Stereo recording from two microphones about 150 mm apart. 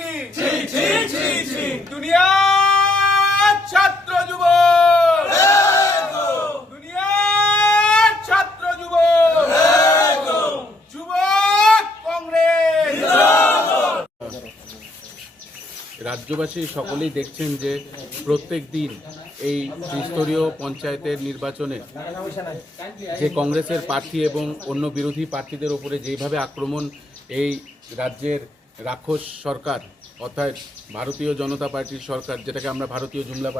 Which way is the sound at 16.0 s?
5° right (ahead or behind).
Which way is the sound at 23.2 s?
5° right (ahead or behind).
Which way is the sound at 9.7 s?
20° left (ahead or behind).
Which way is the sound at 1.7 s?
Centre (ahead or behind).